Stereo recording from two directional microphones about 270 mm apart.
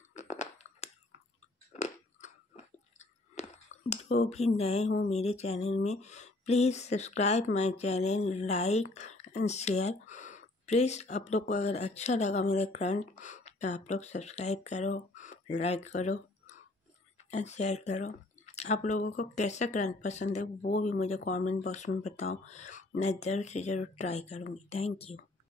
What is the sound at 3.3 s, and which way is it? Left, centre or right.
Speech, left.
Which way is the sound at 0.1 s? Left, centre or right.
Left.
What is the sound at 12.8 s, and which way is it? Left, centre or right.
Speech, left.